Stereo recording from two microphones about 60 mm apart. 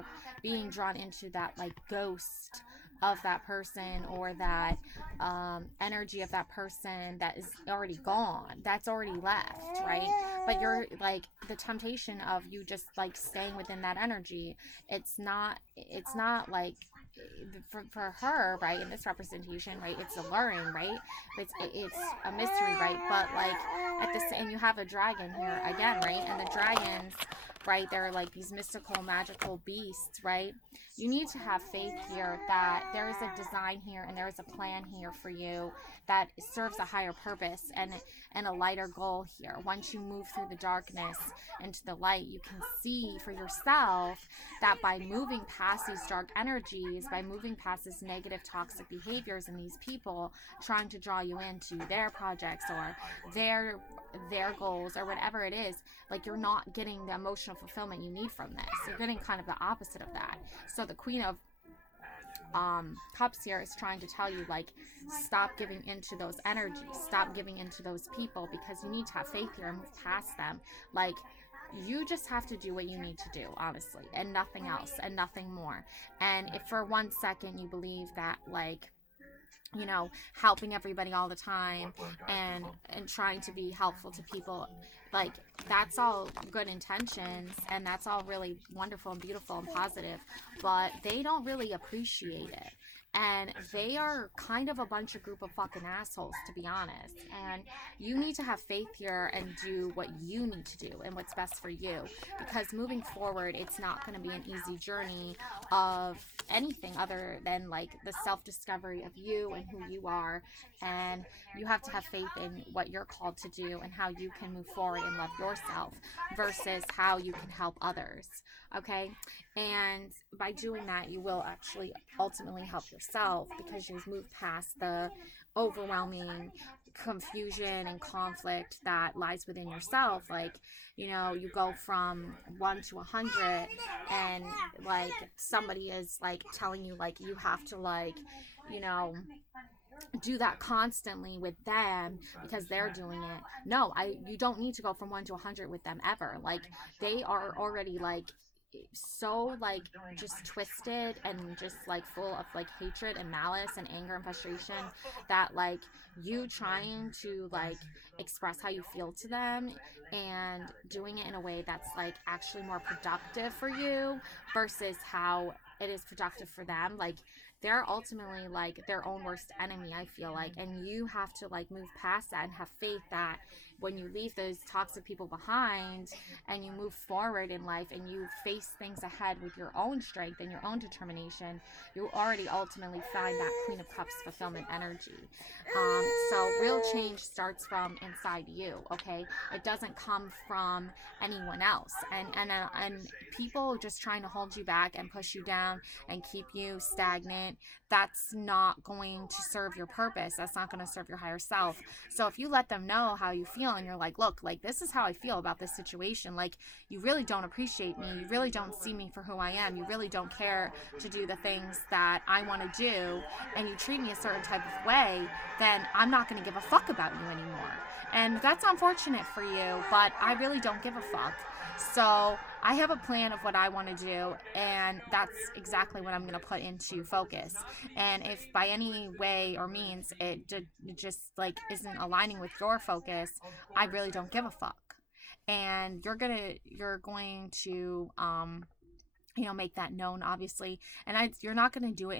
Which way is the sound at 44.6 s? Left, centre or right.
Left.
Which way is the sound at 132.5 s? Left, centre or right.
Left.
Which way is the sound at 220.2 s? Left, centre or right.
Left.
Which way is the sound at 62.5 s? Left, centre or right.
Left.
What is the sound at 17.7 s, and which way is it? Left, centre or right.
A child's voice, left.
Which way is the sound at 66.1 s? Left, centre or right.
Left.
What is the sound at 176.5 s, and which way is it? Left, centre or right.
A woman's voice, left.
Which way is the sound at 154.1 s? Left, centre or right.
Left.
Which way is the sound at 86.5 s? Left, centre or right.
Left.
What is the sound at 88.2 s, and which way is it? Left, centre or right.
A woman's voice, left.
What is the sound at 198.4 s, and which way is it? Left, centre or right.
A woman's voice, left.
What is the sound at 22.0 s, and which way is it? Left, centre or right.
Speech, left.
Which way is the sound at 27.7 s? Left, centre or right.
Left.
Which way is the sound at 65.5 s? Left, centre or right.
Left.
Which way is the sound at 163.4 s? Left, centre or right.
Left.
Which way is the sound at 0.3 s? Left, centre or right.
Left.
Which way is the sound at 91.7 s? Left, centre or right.
Left.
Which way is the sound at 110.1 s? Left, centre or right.
Left.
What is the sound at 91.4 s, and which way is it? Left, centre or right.
Speech, left.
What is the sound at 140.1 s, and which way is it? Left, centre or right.
A woman's voice, left.